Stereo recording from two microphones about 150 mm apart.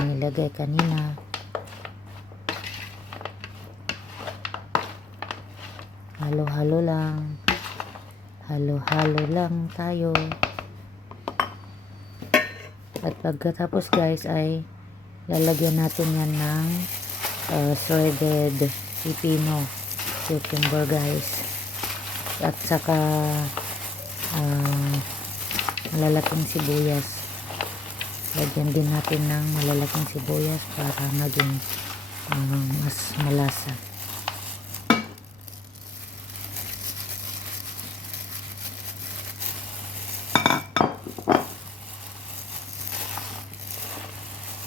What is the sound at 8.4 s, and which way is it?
Speech, 20° left (ahead or behind).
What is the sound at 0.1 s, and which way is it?
Speech, 20° left (ahead or behind).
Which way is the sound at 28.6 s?
15° left (ahead or behind).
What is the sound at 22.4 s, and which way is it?
Speech, 15° left (ahead or behind).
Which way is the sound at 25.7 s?
15° left (ahead or behind).